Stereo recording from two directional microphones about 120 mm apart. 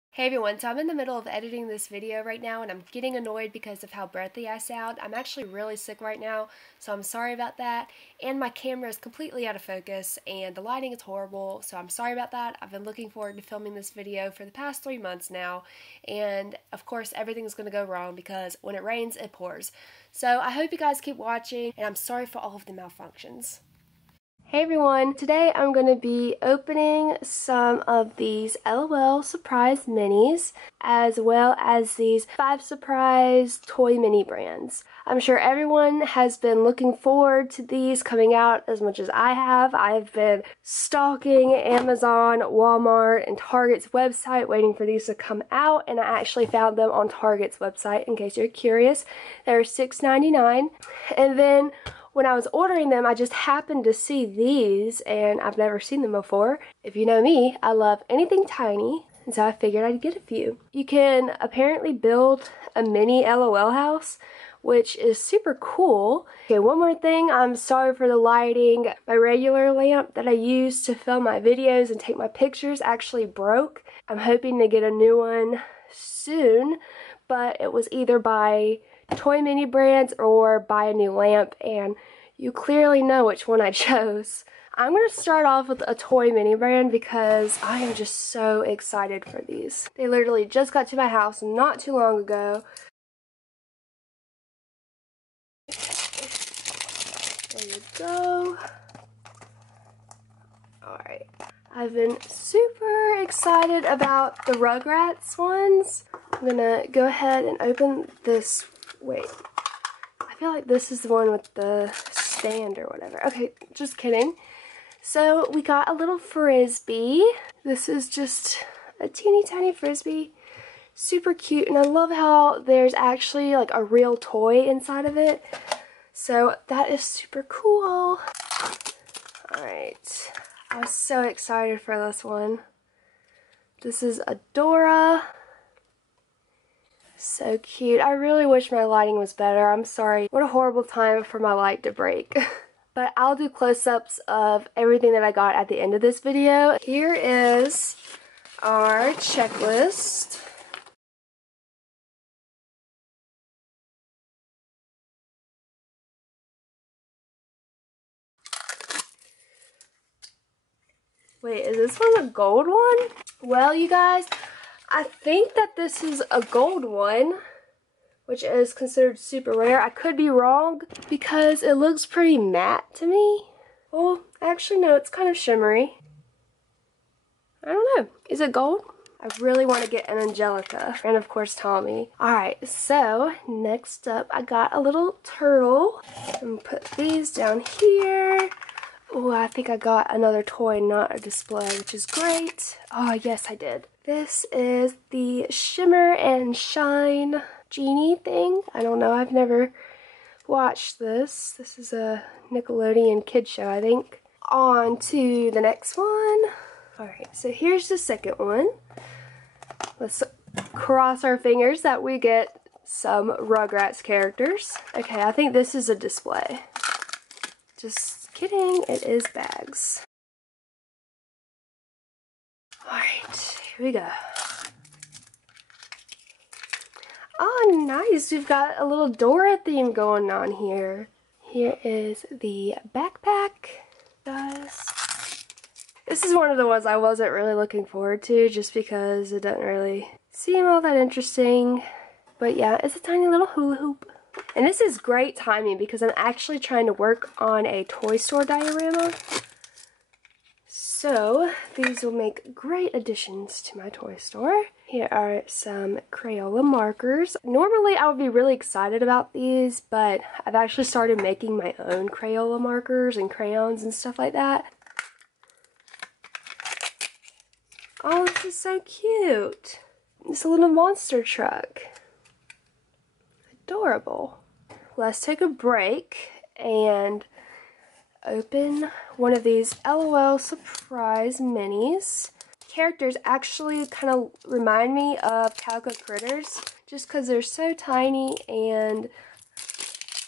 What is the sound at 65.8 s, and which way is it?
Speech, 10° right (ahead or behind).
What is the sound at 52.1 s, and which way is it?
Speech, 5° left (ahead or behind).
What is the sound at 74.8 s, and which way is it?
Speech, centre (ahead or behind).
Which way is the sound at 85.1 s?
10° left (ahead or behind).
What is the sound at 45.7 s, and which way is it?
Speech, centre (ahead or behind).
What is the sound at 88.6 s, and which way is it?
Speech, 10° left (ahead or behind).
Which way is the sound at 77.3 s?
Centre (ahead or behind).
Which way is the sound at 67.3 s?
5° left (ahead or behind).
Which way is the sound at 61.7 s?
15° right (ahead or behind).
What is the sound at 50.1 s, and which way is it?
Speech, 20° right (ahead or behind).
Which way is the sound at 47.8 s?
10° right (ahead or behind).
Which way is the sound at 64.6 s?
5° left (ahead or behind).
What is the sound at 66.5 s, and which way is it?
Speech, centre (ahead or behind).